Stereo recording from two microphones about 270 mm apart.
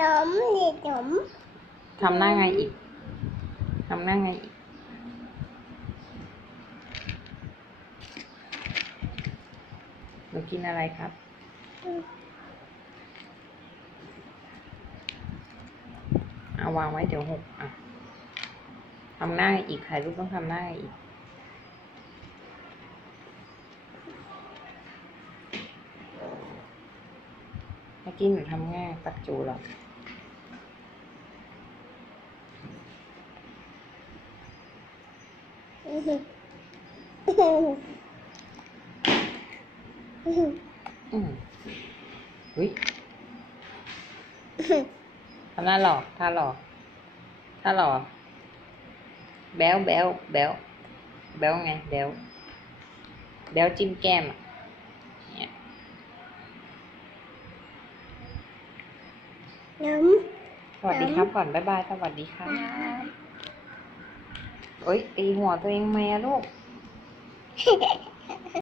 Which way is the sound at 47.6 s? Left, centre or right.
Centre.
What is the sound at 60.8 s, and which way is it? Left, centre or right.
A woman's voice, centre.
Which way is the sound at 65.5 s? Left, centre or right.
Centre.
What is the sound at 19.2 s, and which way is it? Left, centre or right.
Speech, centre.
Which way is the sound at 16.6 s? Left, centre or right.
Centre.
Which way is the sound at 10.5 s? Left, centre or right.
Centre.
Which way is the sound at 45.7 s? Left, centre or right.
Centre.